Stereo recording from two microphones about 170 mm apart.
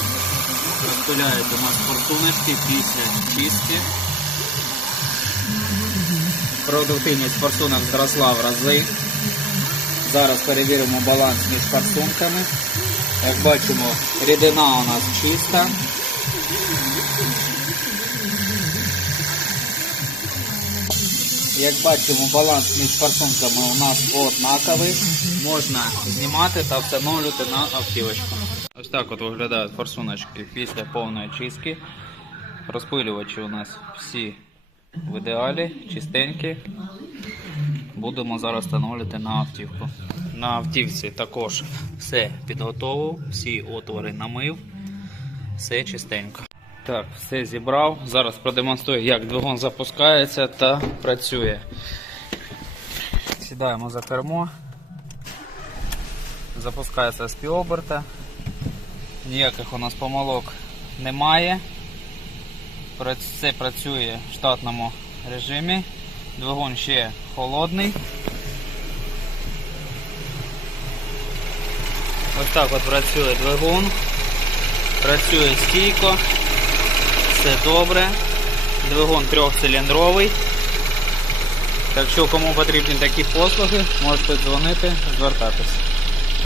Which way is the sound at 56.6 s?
10° right (ahead or behind).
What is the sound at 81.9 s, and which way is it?
Speech, 10° left (ahead or behind).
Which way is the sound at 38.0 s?
5° left (ahead or behind).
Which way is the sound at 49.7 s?
25° left (ahead or behind).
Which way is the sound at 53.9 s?
15° right (ahead or behind).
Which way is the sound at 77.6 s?
5° left (ahead or behind).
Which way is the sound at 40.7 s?
25° left (ahead or behind).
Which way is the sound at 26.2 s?
15° left (ahead or behind).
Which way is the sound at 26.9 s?
Centre (ahead or behind).